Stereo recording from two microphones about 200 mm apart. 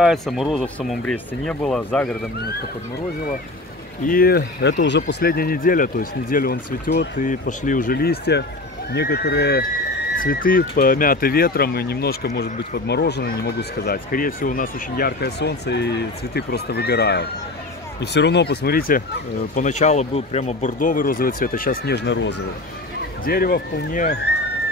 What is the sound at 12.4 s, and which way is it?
Speech, 55° left (ahead or behind).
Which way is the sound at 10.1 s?
45° left (ahead or behind).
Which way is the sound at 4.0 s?
45° left (ahead or behind).